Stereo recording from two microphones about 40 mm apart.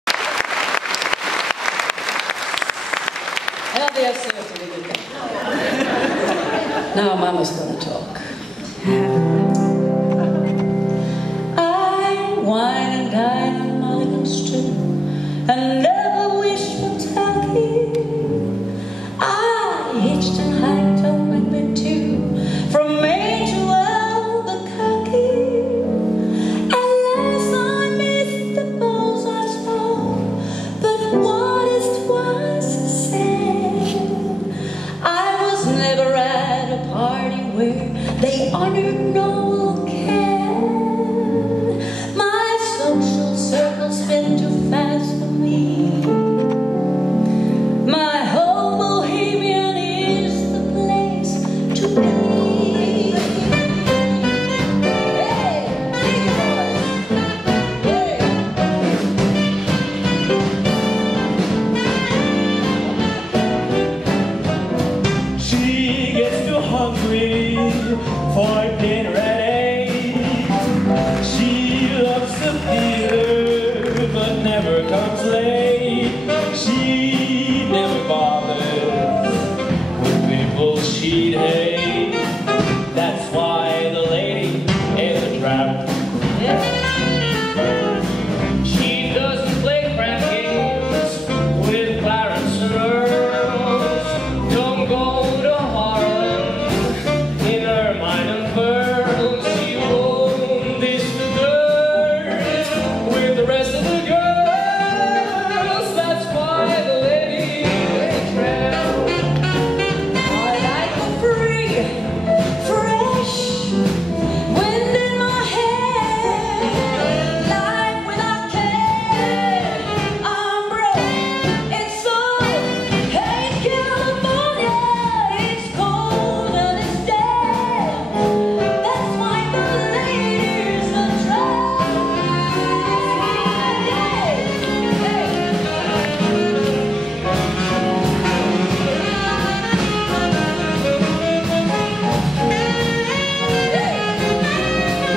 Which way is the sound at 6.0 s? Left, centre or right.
Centre.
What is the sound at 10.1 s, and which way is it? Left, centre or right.
Music, centre.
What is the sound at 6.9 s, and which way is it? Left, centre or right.
A man's voice, centre.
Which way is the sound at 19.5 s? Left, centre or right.
Centre.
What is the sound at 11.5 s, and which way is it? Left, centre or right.
Music, centre.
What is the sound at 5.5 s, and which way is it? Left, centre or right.
Chatter, centre.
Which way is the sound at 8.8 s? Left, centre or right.
Centre.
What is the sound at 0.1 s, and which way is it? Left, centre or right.
Applause, centre.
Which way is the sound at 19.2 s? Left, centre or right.
Centre.